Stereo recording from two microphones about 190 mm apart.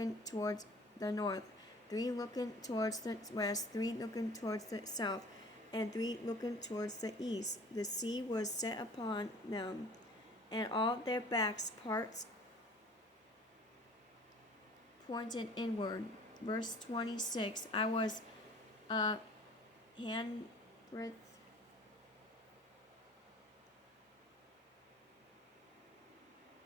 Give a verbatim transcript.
towards the north, three looking towards the west, three looking towards the south, and three looking towards the east. The sea was set upon them, and all their backs parts pointed inward. Verse twenty-six, I was a handbreadth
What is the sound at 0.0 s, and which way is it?
A woman's voice, 20° left (ahead or behind).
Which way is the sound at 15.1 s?
20° left (ahead or behind).